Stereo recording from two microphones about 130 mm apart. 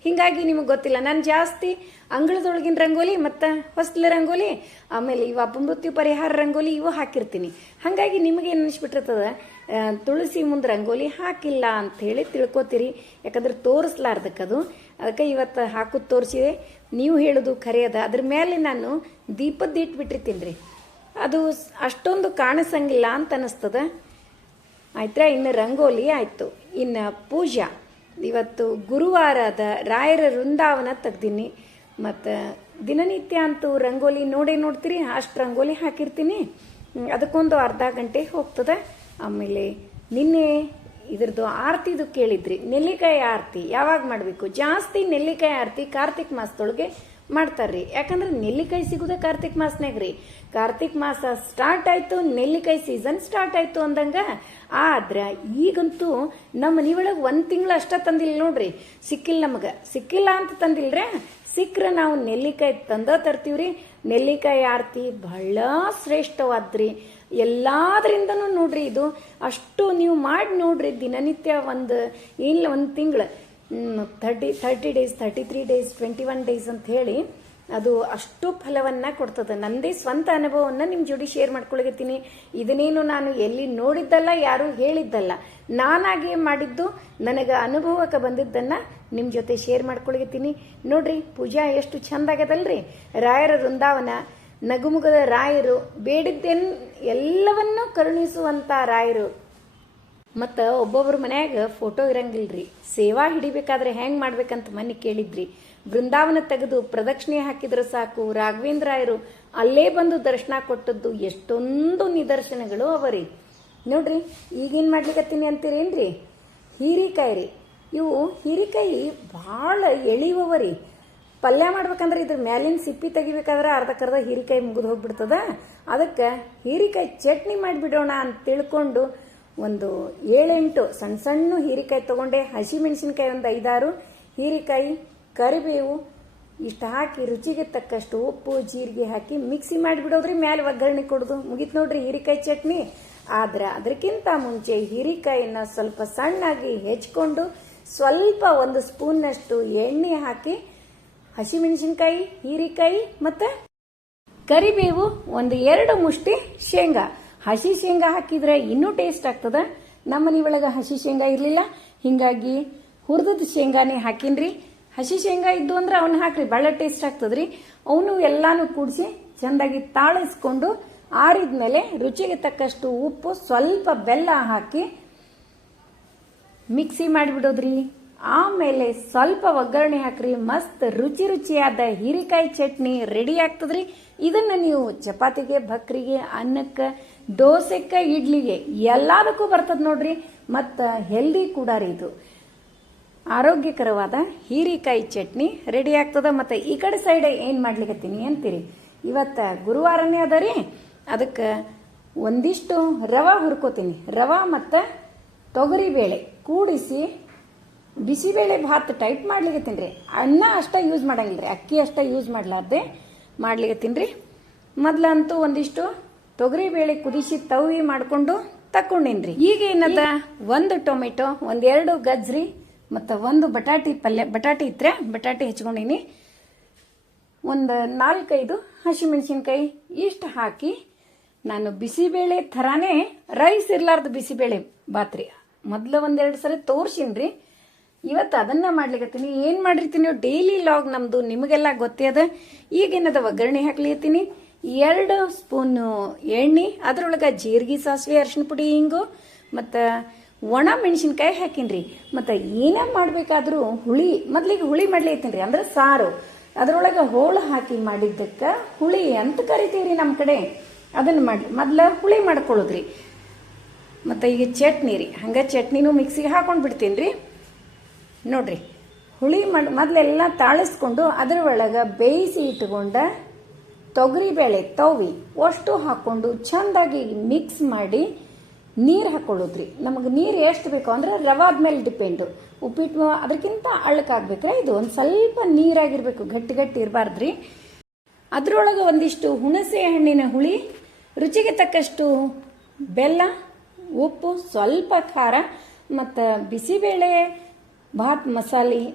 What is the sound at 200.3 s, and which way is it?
A woman's voice, 5° right (ahead or behind).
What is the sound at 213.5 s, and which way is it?
A woman's voice, centre (ahead or behind).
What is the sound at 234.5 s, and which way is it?
A woman's voice, 10° left (ahead or behind).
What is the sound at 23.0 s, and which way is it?
A woman's voice, centre (ahead or behind).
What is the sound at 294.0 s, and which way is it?
A woman's voice, 45° right (ahead or behind).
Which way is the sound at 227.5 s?
20° right (ahead or behind).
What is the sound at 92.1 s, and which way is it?
A woman's voice, 5° left (ahead or behind).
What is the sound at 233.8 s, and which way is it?
A woman's voice, centre (ahead or behind).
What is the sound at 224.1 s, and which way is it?
Speech, 5° right (ahead or behind).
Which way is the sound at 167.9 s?
15° right (ahead or behind).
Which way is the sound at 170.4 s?
25° right (ahead or behind).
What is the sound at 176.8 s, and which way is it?
A woman's voice, 10° right (ahead or behind).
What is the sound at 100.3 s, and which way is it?
A woman's voice, 10° left (ahead or behind).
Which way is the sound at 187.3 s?
5° left (ahead or behind).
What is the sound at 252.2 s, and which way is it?
Speech, 15° right (ahead or behind).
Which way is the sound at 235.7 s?
5° right (ahead or behind).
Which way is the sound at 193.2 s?
10° right (ahead or behind).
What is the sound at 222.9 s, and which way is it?
A woman's voice, 25° right (ahead or behind).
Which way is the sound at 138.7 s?
20° left (ahead or behind).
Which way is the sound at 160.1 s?
25° right (ahead or behind).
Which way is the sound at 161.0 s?
30° right (ahead or behind).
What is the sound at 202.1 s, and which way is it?
A woman's voice, 20° right (ahead or behind).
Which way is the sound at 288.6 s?
35° right (ahead or behind).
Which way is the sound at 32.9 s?
10° left (ahead or behind).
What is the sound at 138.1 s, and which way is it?
A woman's voice, 10° left (ahead or behind).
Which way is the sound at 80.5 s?
15° left (ahead or behind).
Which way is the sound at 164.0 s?
Centre (ahead or behind).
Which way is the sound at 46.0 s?
10° left (ahead or behind).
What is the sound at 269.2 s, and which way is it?
A woman's voice, 20° right (ahead or behind).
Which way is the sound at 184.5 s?
25° right (ahead or behind).